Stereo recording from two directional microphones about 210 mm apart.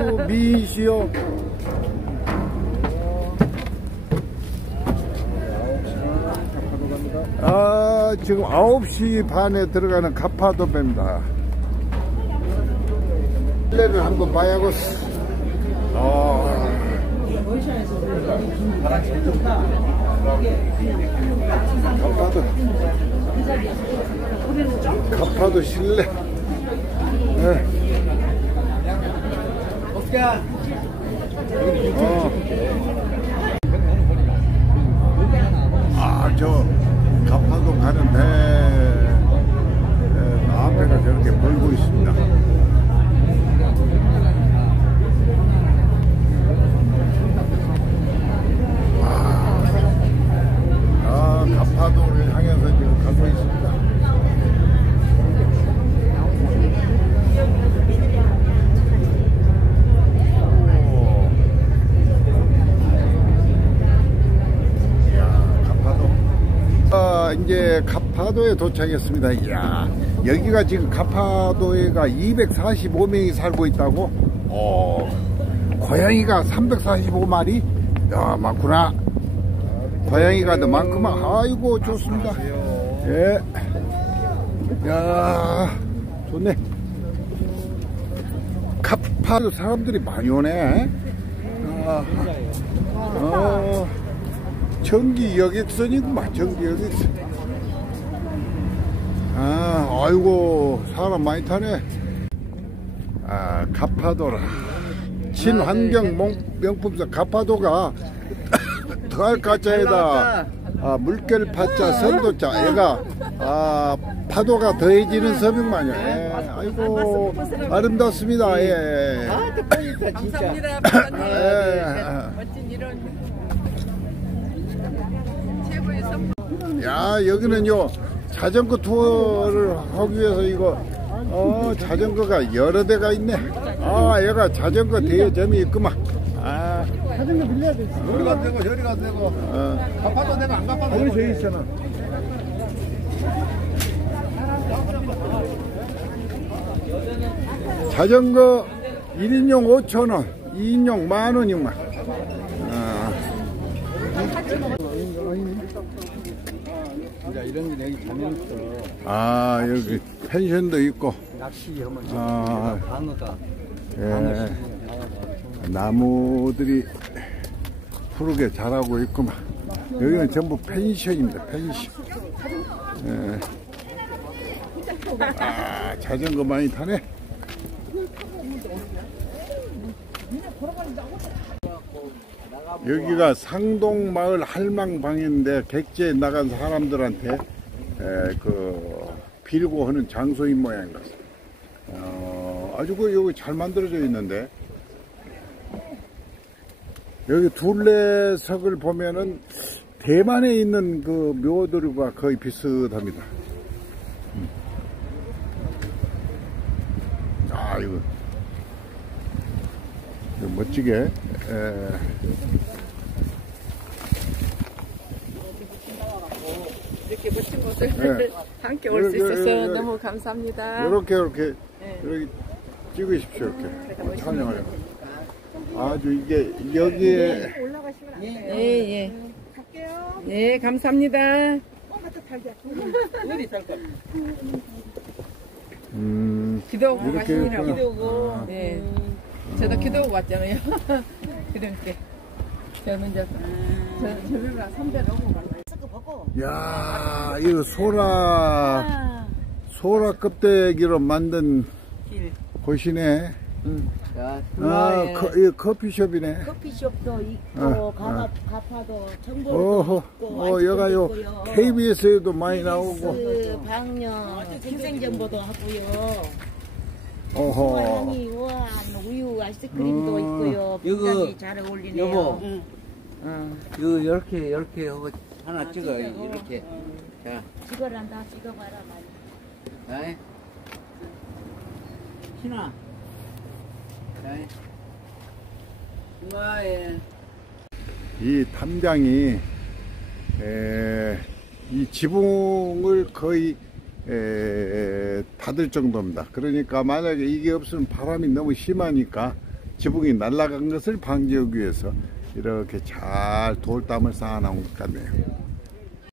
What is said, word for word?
Vicio. 아, 지금 아홉 시 반에 들어가는 가파도배입니다. 실내를 한번 봐야겠어. 아. 가파도. 가파도 실내. 네. 어. 아, 저 가파도 가는데 앞에가 저렇게 보이고 있습니다. 아, 아 가파도를 향해서 지금 가고 있습니다. 이제 가파도에 도착했습니다. 이야, 여기가 지금 가파도에가 이백사십오 명이 살고 있다고? 어, 고양이가 삼백사십오 마리? 야, 많구나. 고양이가 더 많구만. 아이고, 좋습니다. 예. 야, 좋네. 가파도 사람들이 많이 오네. 아, 어. 전기 여객선이구만. 전기 여객선. 아, 아이고, 사람 많이 타네. 아, 가파도라. 친환경 명품사 가파도가 더할가짜에다 아, 물결 파자 선도자. 얘가 아, 파도가 더해지는 섬이구만요. 예, 아이고, 아름답습니다. 예. 아, 또 감사합니다. 예. 멋진 이런. 야, 여기는요 자전거 투어를 하기 위해서 이거 어 자전거가 여러 대가 있네. 아, 얘가 자전거 대여점이 있구만. 아, 자전거 빌려야 돼. 여기 가도 되고 저리 가도 되고. 어. 가파도 내가 안 가파도 되고. 저기 있잖아. 자전거 일 인용 오천 원, 이 인용 만 원이구만. 아. 이런 게 여기 가면 있어. 아, 여기 펜션도 있고. 낚시하면 아, 방어가. 예. 나무들이 푸르게 자라고 있구만. 여기는 전부 펜션입니다. 펜션. 예. 아, 자전거 많이 타네. 여기가 상동마을 할망방인데 객지에 나간 사람들한테 에, 그 빌고 하는 장소인 모양인 것 같습니다. 어, 아주 그 여기 잘 만들어져 있는데 여기 둘레석을 보면은 대만에 있는 그 묘들과 거의 비슷합니다. 음. 아 이거, 이거 멋지게 에. 이렇게 멋진 곳을 네. 함께 올 수 있어서 네, 네, 네. 너무 감사합니다. 이렇게 이렇게 네. 이렇게 찍으십시오. 이렇게 촬영하려. 아주 이게 여기에 네. 올라가시면 안 돼요. 예, 예. 음, 갈게요. 네, 감사합니다. 어, 갖다 달자. 어디 살까? 음. 기도하고 가시느라고. 기도하고. 아. 네. 음. 저도 기도하고 왔잖아요. 기도할게. 저는 이제 저 저희랑 선배 오고 갈라. 야, 이거 소라 소라 껍데기로 만든 길. 곳이네. 응. 야, 아, 커, 이 커피숍이네. 커피숍도 있고, 어, 가파, 어. 가파도 청보도 있고, 어, 여가요 케이비에스에도 많이 케이비에스, 나오고. 방영, 생생정보도 하고요. 어허. 우한, 우유 아이스크림도 어. 있고요. 굉장히 잘 어울리네요. 여보, 응. 응. 이거 이렇게 이렇게 하고 하나 아, 찍어. 이렇게. 어. 자. 찍어란다. 찍어봐라 많이. 자. 신아. 이 담장이 에, 이 지붕을 거의 에, 닫을 정도입니다. 그러니까 만약에 이게 없으면 바람이 너무 심하니까 지붕이 날아간 것을 방지하기 위해서 이렇게 잘 돌담을 쌓아 놓은 것 같네요.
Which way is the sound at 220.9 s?
5° left (ahead or behind).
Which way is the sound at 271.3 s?
50° left (ahead or behind).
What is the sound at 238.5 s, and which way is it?
Speech, 40° right (ahead or behind).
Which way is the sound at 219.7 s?
15° right (ahead or behind).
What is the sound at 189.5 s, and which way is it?
Speech, centre (ahead or behind).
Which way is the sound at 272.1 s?
35° left (ahead or behind).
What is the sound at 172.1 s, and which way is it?
Speech, 55° right (ahead or behind).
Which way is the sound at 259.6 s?
10° left (ahead or behind).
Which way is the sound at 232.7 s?
50° right (ahead or behind).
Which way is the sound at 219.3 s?
30° right (ahead or behind).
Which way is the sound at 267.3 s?
15° left (ahead or behind).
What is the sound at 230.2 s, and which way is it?
Speech, 45° right (ahead or behind).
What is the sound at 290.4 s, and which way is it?
Speech, 5° right (ahead or behind).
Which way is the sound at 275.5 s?
25° right (ahead or behind).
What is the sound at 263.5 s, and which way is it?
Speech, 35° left (ahead or behind).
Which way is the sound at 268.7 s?
15° left (ahead or behind).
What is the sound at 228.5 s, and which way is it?
Speech, 40° right (ahead or behind).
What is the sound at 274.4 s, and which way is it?
Speech, 5° right (ahead or behind).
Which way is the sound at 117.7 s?
Centre (ahead or behind).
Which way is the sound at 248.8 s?
10° right (ahead or behind).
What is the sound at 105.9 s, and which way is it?
Speech, centre (ahead or behind).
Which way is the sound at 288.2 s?
10° right (ahead or behind).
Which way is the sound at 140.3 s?
40° right (ahead or behind).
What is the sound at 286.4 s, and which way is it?
Speech, 55° right (ahead or behind).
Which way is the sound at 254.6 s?
10° left (ahead or behind).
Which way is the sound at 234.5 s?
25° right (ahead or behind).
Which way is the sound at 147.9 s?
5° left (ahead or behind).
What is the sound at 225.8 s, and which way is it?
A man's voice, 5° left (ahead or behind).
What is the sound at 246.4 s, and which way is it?
Speech, 10° left (ahead or behind).